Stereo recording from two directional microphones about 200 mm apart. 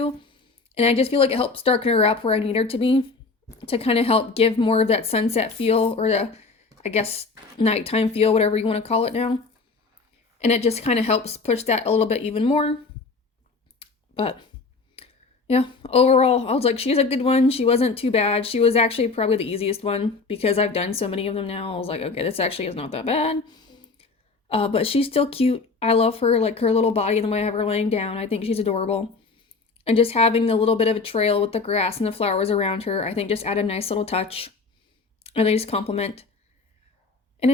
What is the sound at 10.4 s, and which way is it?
Speech, 30° left (ahead or behind).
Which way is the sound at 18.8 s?
30° left (ahead or behind).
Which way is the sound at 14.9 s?
30° left (ahead or behind).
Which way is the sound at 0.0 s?
25° left (ahead or behind).